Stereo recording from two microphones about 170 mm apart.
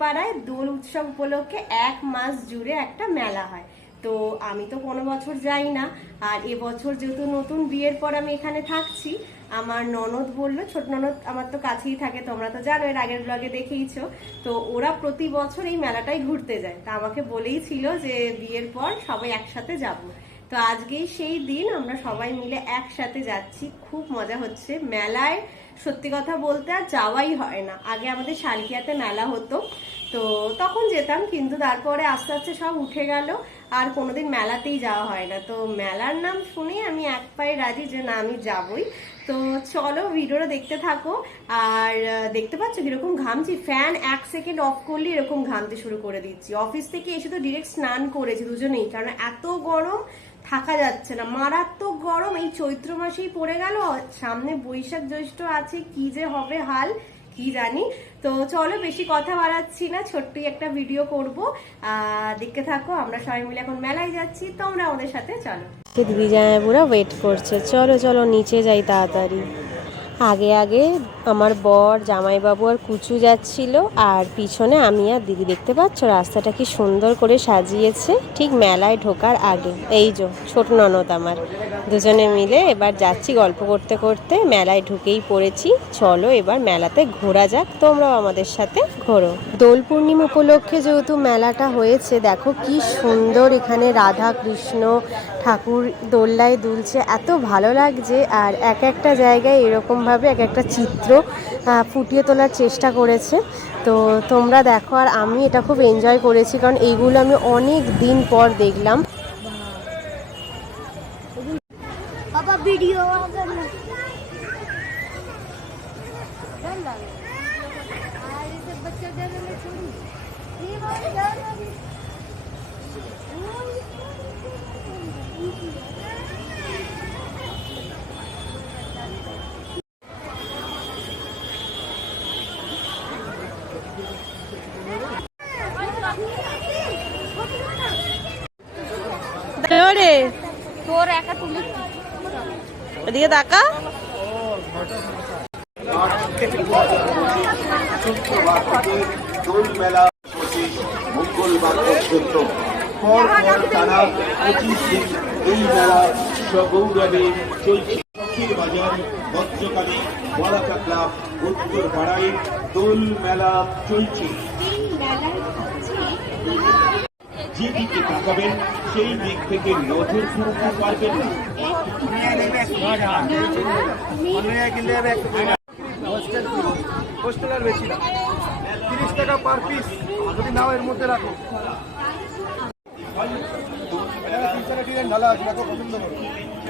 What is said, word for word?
পাড়ায় দোল উৎসব উপলক্ষে এক মাস জুড়ে একটা মেলা হয়। তো আমি তো কোনো বছর যাই না, আর এবছর যেহেতু নতুন বিয়ের পর আমি এখানে থাকছি, আমার ননদ বললো, ছোট ননদ আমার তো কাছেই থাকে, তোমরা তো জানো, এর আগের ব্লগে দেখেইছো, তো ওরা প্রতি বছর এই মেলাটাই ঘুরতে যায়। তা আমাকে বলেই ছিল যে বিয়ের পর সবাই একসাথে যাব। তো আজকেই সেই দিন, আমরা সবাই মিলে একসাথে যাচ্ছি, খুব মজা হচ্ছে। মেলায় সত্যি কথা বলতে আর যাওয়াই হয় না। আগে আমাদের শালকিয়াতে মেলা হতো, তো তখন যেতাম, কিন্তু তারপরে আস্তে আস্তে সব উঠে গেল, আর কোনোদিন মেলাতেই যাওয়া হয় না। তো মেলার নাম শুনে আমি এক পায়ে রাজি যে না, আমি যাবই। তো চলো ভিডিওটা দেখতে থাকো। আর দেখতে পাচ্ছ কিরকম ঘামছি, ফ্যান এক সেকেন্ড অফ করলে এরকম ঘামতে শুরু করে দিচ্ছি। অফিস থেকে এসে তো ডিরেক্ট স্নান করেছি দুজনেই, কারণ এত গরম থাকা যাচ্ছে না, মারাত্মক গরম। এই চৈত্র মাসেই পড়ে গেল, সামনে বৈশাখ জ্যৈষ্ঠ আছে, কি যে হবে হাল কি জানি। তো চলো বেশি কথা বাড়াচ্ছি না, ছোট্টই একটা ভিডিও করব, আহ দেখতে থাকো। আমরা সবাই মিলে এখন মেলায় যাচ্ছি, তোমরা আমাদের সাথে চলো। দিদি জামাইবুরা ওয়েট করছে, চলো চলো নিচে যাই তাড়াতাড়ি। আগে আগে আমার বর, জামাইবাবু আর কুচু যাচ্ছিল, আর পিছনে আমি আর দিদি। দেখতে পাচ্ছ রাস্তাটা কি সুন্দর করে সাজিয়েছে, ঠিক মেলায় ঢোকার আগে। এই যে ছোট ননদ আমার, দুজনে মিলে এবার যাচ্ছি গল্প করতে করতে, মেলায় ঢুকেই পড়েছি। চলো এবার মেলাতে ঘোরা যাক, তোমরাও আমাদের সাথে ঘোরো। দোল পূর্ণিমা উপলক্ষে যেহেতু মেলাটা হয়েছে, দেখো কি সুন্দর এখানে রাধা কৃষ্ণ ঠাকুর দোলনায় দুলছে, এত ভালো লাগছে। আর এক একটা জায়গায় এরকমভাবে এক একটা চিত্র ফুটিয়ে তোলার চেষ্টা করেছে, তো তোমরা দেখো। আর আমি এটা খুব এনজয় করেছি, কারণ এইগুলো আমি অনেক দিন পর দেখলাম। ভিডিও তোর একা তুলে এদিকে তাকা। দোল মেলা মঙ্গলবার পর্যন্ত পর পর টানা পঁচিশ দিন এই মেলা সগৌরবে চলছে। শখের বাজার বজ্রকালী বরাকা ক্লাব উত্তর পাড়ায় দোল মেলা চলছে। যেদিকে তাকাবেন সেই দিক থেকে নজর ফেরাতে পারবেন না। বেশি না, তিরিশ টাকা পার পিস, যদি নাও এর মধ্যে রাখো। ঢালা আছে, রাখো পছন্দ করো।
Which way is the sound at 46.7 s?
15° left (ahead or behind).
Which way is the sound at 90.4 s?
30° left (ahead or behind).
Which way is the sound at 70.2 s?
35° left (ahead or behind).